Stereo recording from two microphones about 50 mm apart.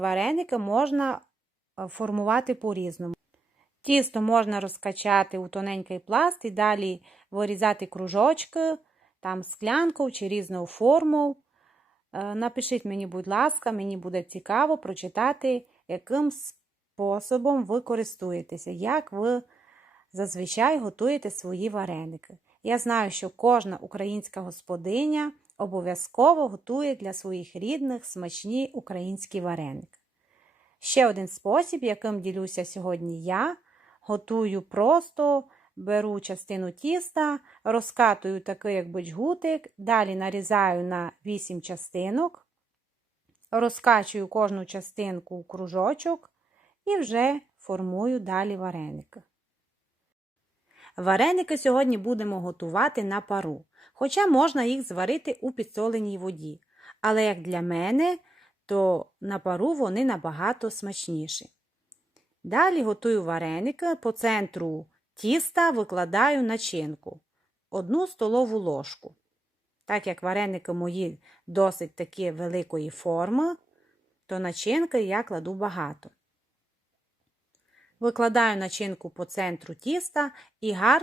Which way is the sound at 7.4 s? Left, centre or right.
Centre.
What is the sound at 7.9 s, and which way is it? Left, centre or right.
Speech, left.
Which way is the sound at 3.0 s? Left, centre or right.
Centre.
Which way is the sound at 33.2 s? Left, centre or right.
Centre.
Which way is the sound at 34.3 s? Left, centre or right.
Right.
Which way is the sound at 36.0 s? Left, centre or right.
Right.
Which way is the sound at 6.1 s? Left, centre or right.
Right.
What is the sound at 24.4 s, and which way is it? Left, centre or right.
Speech, centre.